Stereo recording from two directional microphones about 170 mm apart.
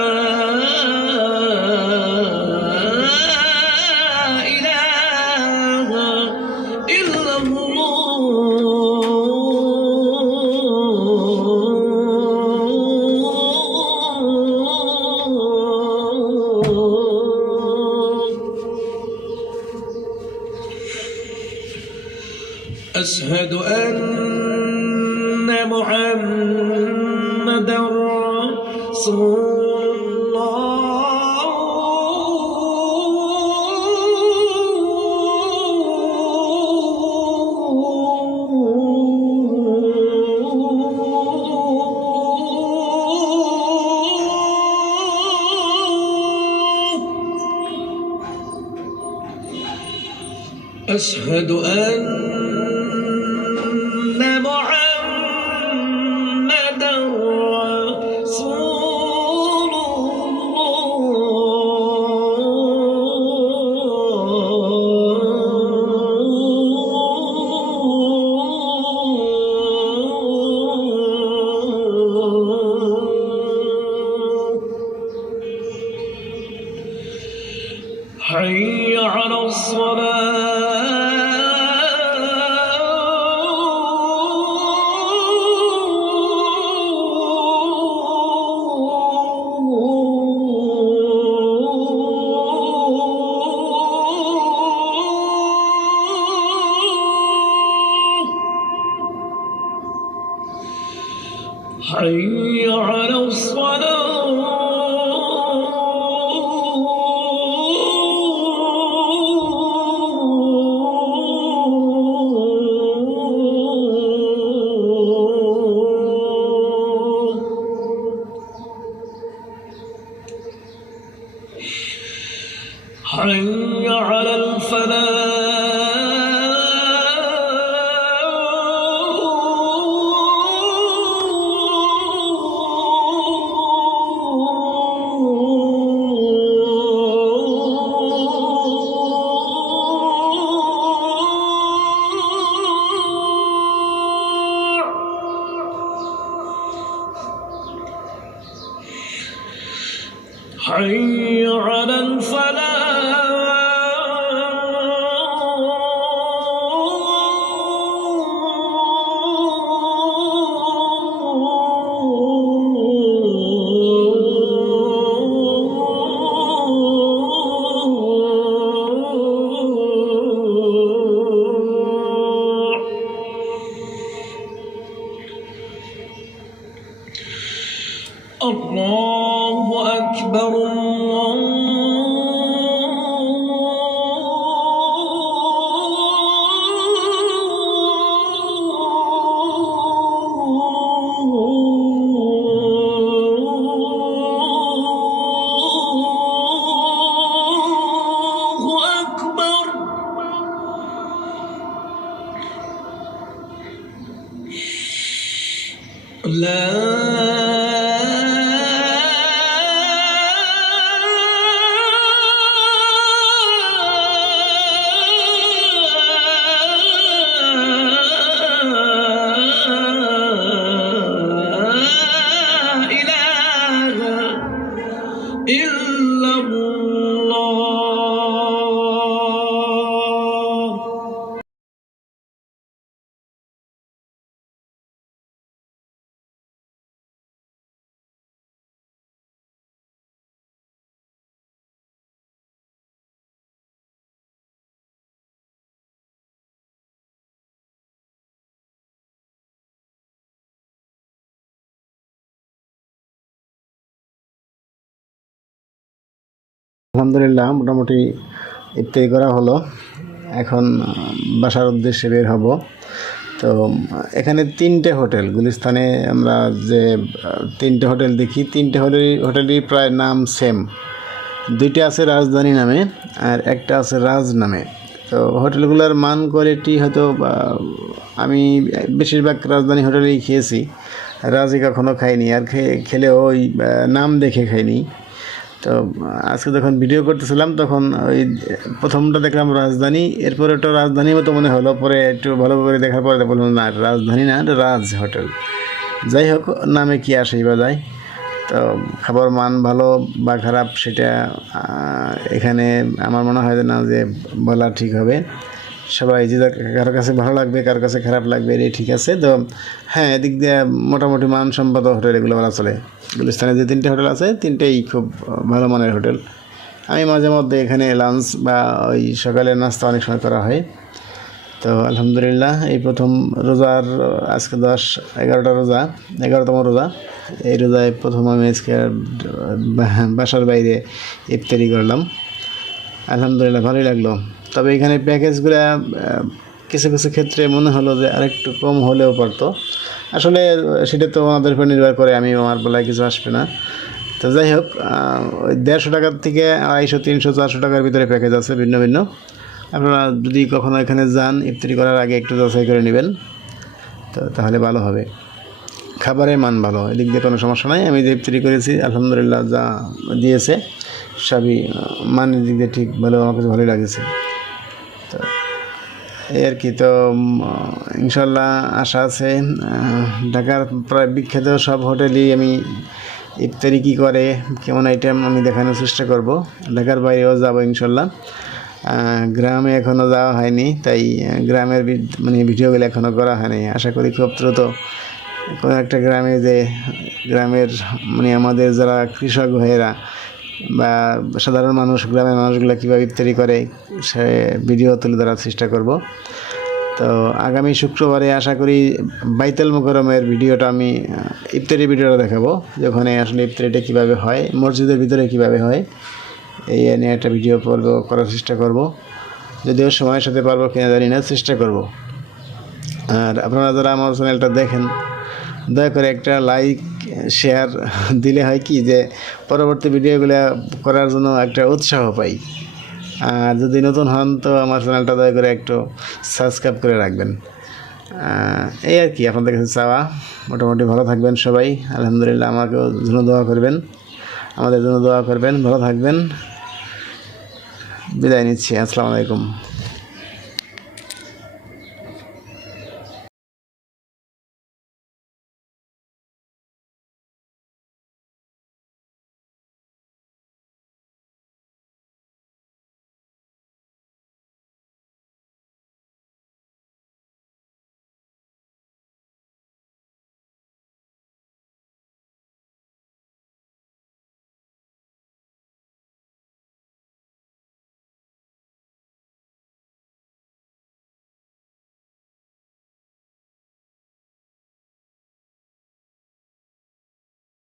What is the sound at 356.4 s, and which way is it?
Speech, 35° right (ahead or behind).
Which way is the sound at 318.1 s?
35° right (ahead or behind).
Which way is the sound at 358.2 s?
45° right (ahead or behind).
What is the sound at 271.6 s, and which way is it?
Speech, 35° right (ahead or behind).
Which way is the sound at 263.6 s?
20° right (ahead or behind).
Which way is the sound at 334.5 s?
50° right (ahead or behind).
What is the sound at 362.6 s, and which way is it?
Speech, 30° right (ahead or behind).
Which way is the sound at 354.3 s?
50° right (ahead or behind).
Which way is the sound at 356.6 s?
50° right (ahead or behind).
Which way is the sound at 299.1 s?
40° right (ahead or behind).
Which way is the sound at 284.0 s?
30° right (ahead or behind).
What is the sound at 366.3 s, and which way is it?
Speech, 45° right (ahead or behind).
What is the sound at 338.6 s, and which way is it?
Speech, 30° right (ahead or behind).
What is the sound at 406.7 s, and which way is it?
Speech, 35° right (ahead or behind).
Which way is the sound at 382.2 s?
50° right (ahead or behind).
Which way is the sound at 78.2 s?
10° left (ahead or behind).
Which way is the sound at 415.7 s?
45° right (ahead or behind).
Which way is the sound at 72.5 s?
10° left (ahead or behind).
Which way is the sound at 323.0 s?
30° right (ahead or behind).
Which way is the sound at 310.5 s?
40° right (ahead or behind).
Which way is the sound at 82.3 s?
5° left (ahead or behind).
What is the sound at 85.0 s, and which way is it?
Music, 5° left (ahead or behind).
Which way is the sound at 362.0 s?
20° right (ahead or behind).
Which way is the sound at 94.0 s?
10° left (ahead or behind).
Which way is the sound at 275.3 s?
25° right (ahead or behind).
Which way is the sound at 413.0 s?
40° right (ahead or behind).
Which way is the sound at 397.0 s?
40° right (ahead or behind).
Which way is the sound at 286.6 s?
40° right (ahead or behind).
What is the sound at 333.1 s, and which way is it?
Speech, 50° right (ahead or behind).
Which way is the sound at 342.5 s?
45° right (ahead or behind).